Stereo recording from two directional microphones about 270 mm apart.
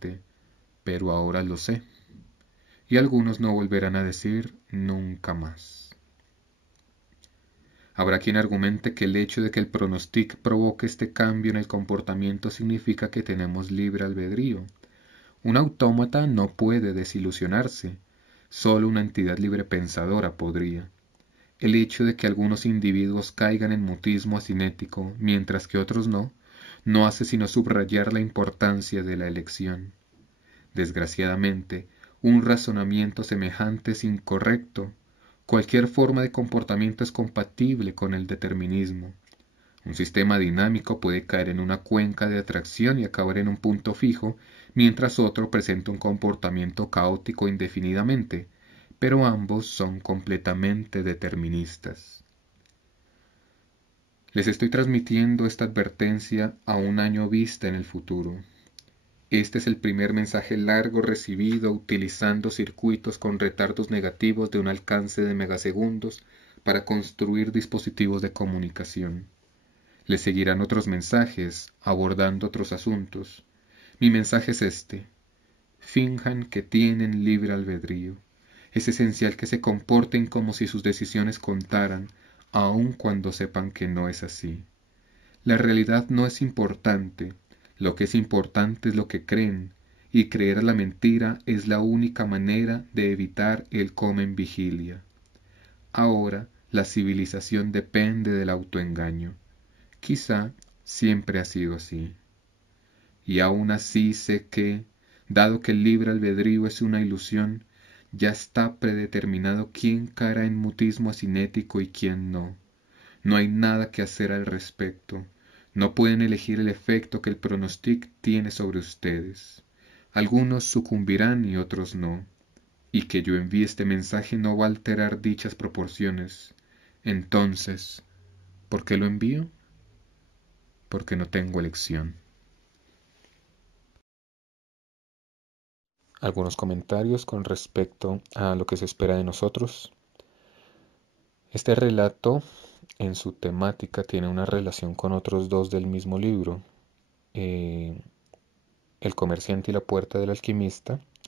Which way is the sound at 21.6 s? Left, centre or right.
Right.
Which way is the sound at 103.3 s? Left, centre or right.
Right.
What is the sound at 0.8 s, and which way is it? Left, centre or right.
Speech, right.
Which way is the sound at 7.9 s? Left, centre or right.
Right.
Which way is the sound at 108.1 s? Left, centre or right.
Right.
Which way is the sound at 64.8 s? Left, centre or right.
Right.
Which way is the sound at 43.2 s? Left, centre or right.
Right.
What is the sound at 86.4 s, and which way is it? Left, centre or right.
Speech, right.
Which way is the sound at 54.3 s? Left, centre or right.
Right.